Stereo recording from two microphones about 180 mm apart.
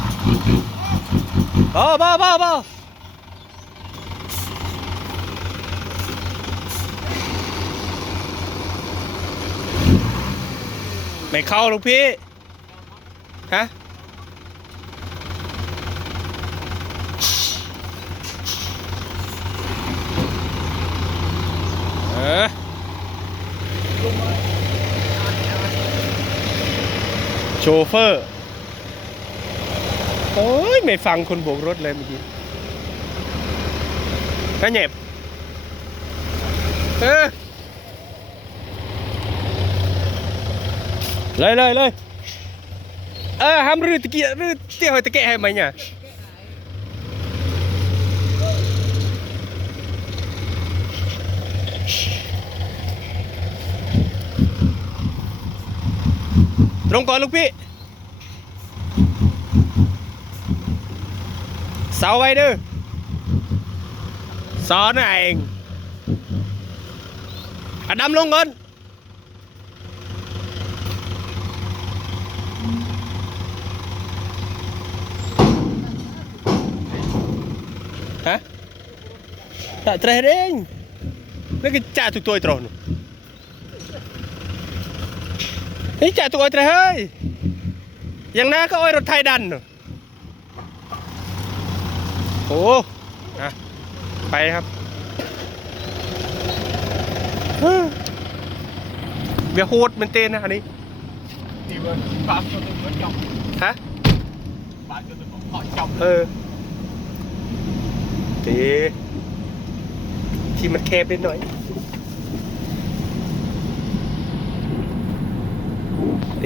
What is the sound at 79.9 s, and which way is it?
Speech, 50° left (ahead or behind).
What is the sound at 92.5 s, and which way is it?
Speech, 5° left (ahead or behind).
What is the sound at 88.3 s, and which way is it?
Speech, 10° right (ahead or behind).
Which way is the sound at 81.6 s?
5° left (ahead or behind).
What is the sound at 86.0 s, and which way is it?
Speech, 5° right (ahead or behind).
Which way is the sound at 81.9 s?
5° right (ahead or behind).